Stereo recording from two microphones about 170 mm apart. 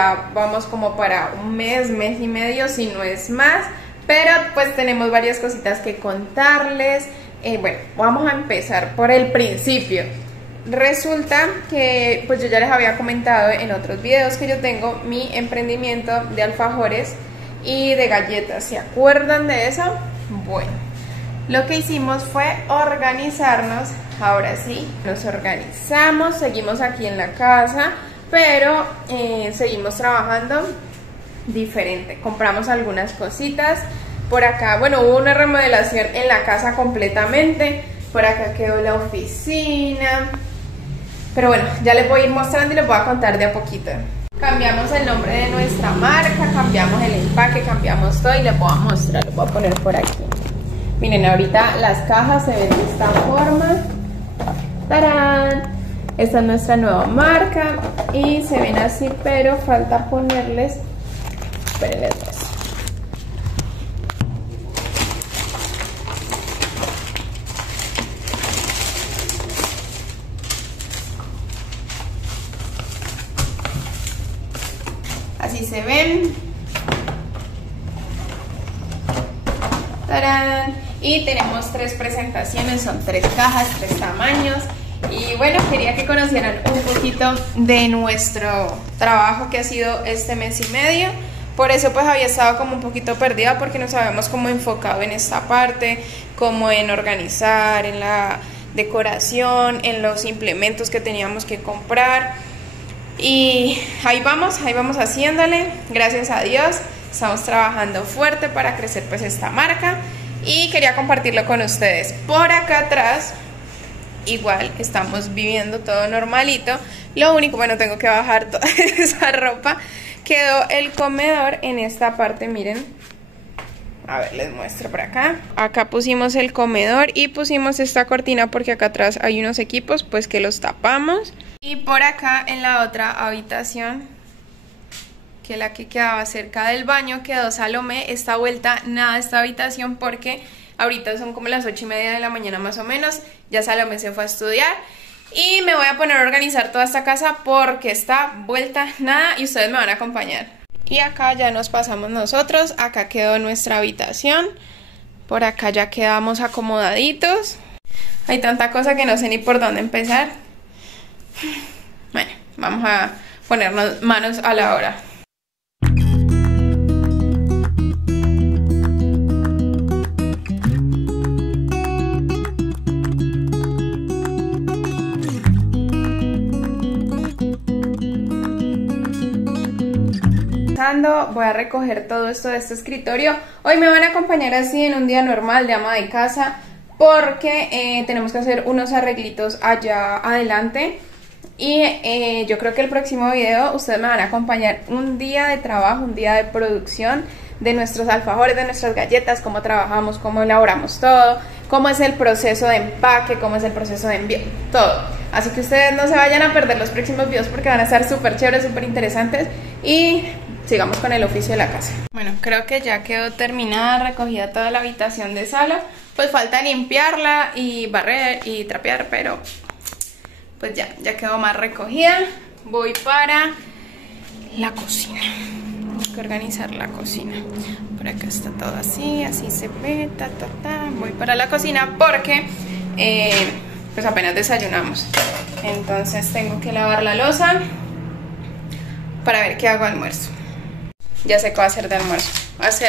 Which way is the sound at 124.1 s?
10° right (ahead or behind).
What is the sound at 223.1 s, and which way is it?
Speech, 5° right (ahead or behind).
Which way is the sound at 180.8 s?
10° left (ahead or behind).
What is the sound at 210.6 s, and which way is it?
A woman's voice, centre (ahead or behind).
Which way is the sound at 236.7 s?
5° left (ahead or behind).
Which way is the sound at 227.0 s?
10° left (ahead or behind).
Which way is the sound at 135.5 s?
5° right (ahead or behind).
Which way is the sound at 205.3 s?
Centre (ahead or behind).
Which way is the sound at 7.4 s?
5° left (ahead or behind).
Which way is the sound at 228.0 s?
25° left (ahead or behind).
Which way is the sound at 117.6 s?
15° left (ahead or behind).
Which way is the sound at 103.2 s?
5° right (ahead or behind).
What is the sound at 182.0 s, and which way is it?
Speech, 10° left (ahead or behind).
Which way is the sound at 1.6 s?
5° left (ahead or behind).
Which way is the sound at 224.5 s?
5° right (ahead or behind).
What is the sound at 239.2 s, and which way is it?
Speech, centre (ahead or behind).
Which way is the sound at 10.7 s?
Centre (ahead or behind).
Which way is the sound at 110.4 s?
Centre (ahead or behind).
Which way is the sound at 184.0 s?
Centre (ahead or behind).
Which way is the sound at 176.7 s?
Centre (ahead or behind).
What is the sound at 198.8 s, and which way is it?
A woman's voice, centre (ahead or behind).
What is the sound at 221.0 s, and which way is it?
Speech, 15° right (ahead or behind).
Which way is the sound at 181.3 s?
Centre (ahead or behind).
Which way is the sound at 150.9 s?
20° right (ahead or behind).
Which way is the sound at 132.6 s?
10° right (ahead or behind).